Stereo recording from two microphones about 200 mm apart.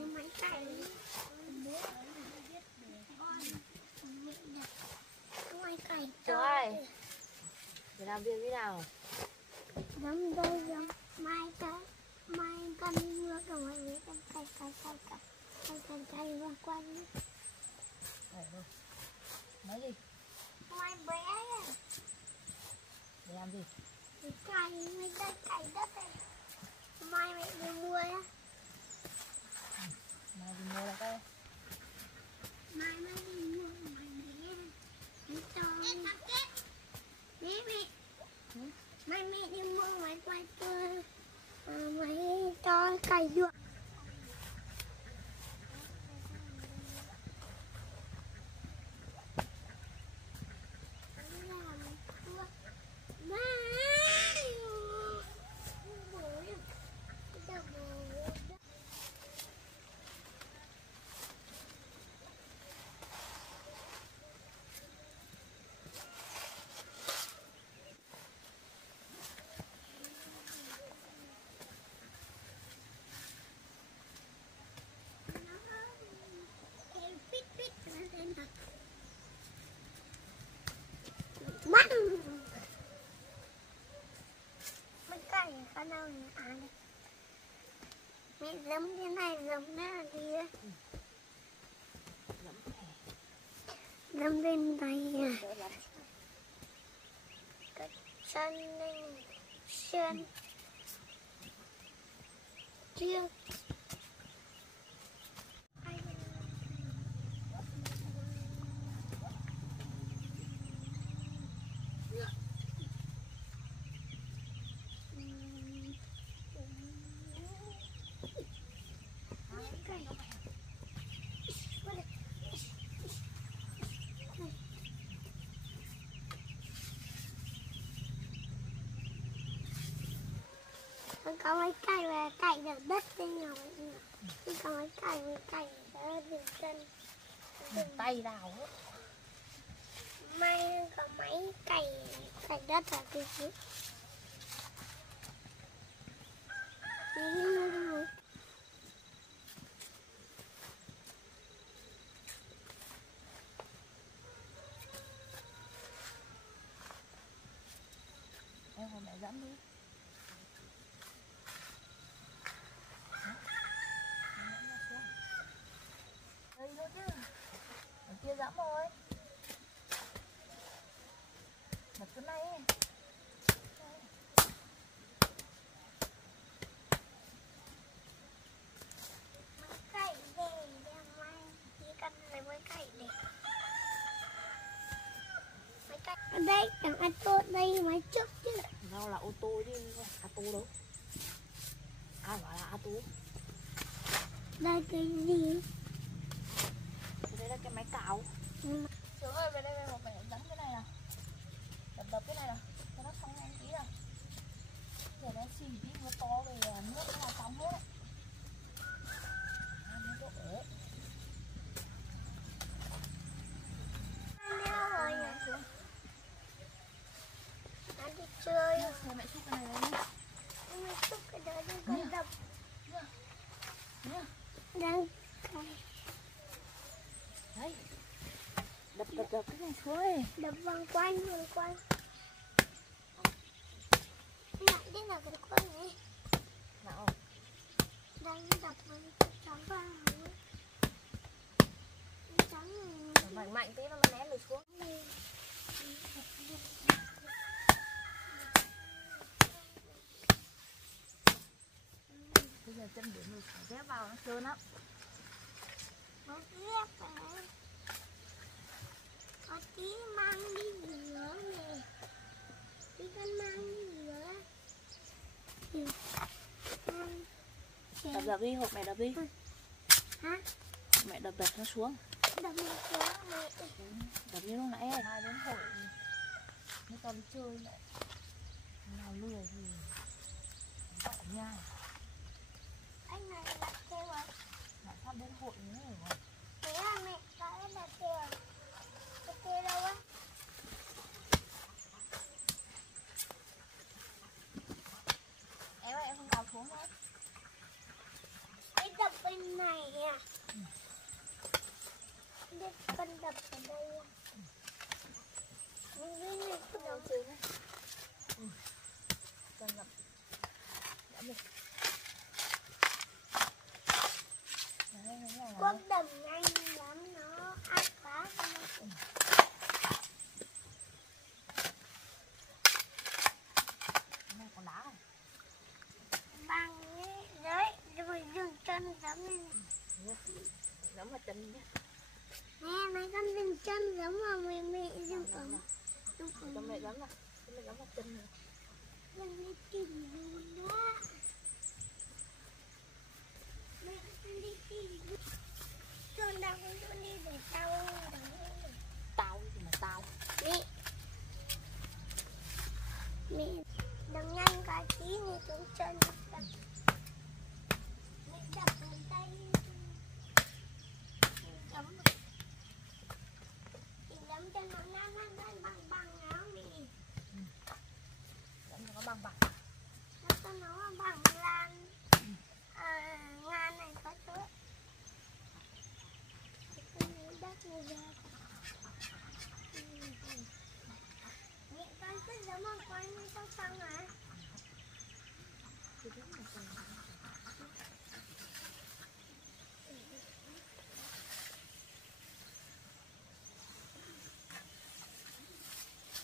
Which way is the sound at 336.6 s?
5° right (ahead or behind).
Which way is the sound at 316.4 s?
10° right (ahead or behind).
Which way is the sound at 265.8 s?
Centre (ahead or behind).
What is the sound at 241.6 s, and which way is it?
Chop, 5° left (ahead or behind).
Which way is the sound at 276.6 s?
Centre (ahead or behind).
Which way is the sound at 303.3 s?
Centre (ahead or behind).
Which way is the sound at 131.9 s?
Centre (ahead or behind).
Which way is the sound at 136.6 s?
35° right (ahead or behind).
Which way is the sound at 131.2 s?
15° right (ahead or behind).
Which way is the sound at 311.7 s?
Centre (ahead or behind).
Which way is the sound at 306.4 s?
10° left (ahead or behind).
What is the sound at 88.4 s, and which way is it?
A child's voice, 5° left (ahead or behind).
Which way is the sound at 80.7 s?
55° right (ahead or behind).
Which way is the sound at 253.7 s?
5° right (ahead or behind).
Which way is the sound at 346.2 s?
40° right (ahead or behind).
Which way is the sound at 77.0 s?
60° right (ahead or behind).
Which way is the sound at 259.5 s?
15° right (ahead or behind).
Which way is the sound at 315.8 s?
25° left (ahead or behind).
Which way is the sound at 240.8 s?
5° left (ahead or behind).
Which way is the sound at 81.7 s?
5° right (ahead or behind).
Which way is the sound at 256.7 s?
20° right (ahead or behind).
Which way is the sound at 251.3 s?
5° left (ahead or behind).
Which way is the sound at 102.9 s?
25° right (ahead or behind).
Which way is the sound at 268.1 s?
5° right (ahead or behind).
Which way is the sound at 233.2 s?
5° right (ahead or behind).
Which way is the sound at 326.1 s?
10° right (ahead or behind).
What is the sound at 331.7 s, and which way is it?
Basketball bounce, 15° left (ahead or behind).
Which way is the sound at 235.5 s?
20° right (ahead or behind).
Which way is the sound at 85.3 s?
15° left (ahead or behind).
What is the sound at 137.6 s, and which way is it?
A child's voice, centre (ahead or behind).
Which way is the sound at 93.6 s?
5° left (ahead or behind).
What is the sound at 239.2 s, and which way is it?
Speech, 15° right (ahead or behind).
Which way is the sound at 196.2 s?
Centre (ahead or behind).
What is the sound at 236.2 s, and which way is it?
Chop, 10° right (ahead or behind).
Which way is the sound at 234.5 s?
20° right (ahead or behind).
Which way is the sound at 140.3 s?
45° right (ahead or behind).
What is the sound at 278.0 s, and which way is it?
Whip, 5° left (ahead or behind).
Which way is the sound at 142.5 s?
15° right (ahead or behind).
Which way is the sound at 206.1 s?
20° left (ahead or behind).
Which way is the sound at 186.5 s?
30° right (ahead or behind).